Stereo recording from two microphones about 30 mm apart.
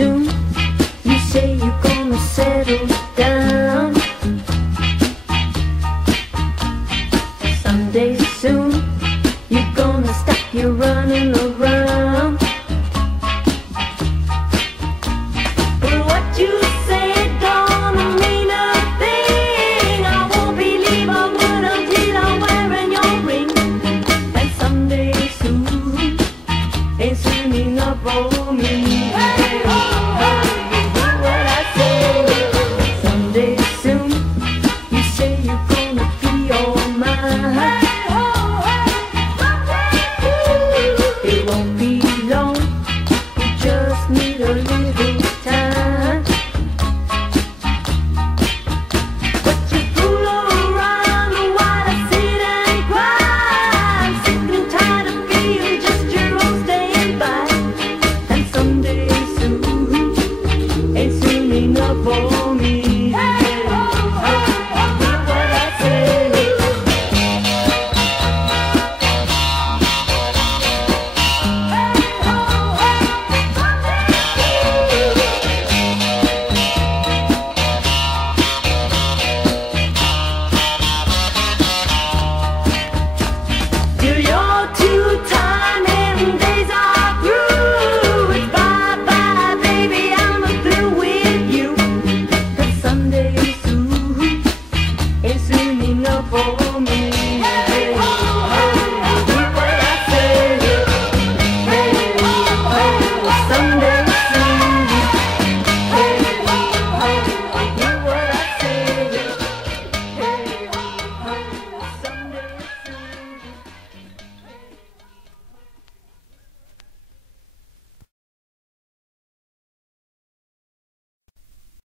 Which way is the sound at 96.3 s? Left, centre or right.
Centre.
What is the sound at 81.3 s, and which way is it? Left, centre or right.
Music, centre.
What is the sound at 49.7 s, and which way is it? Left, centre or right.
Music, centre.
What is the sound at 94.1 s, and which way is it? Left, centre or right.
Music, centre.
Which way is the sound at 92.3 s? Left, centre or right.
Centre.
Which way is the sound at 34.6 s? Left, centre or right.
Centre.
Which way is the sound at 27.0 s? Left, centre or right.
Centre.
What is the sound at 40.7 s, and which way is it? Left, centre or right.
Music, centre.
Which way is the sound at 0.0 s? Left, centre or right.
Centre.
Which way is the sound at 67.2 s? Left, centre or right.
Centre.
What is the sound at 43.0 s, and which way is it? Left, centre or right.
Music, centre.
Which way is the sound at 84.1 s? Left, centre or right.
Centre.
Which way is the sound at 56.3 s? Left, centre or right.
Centre.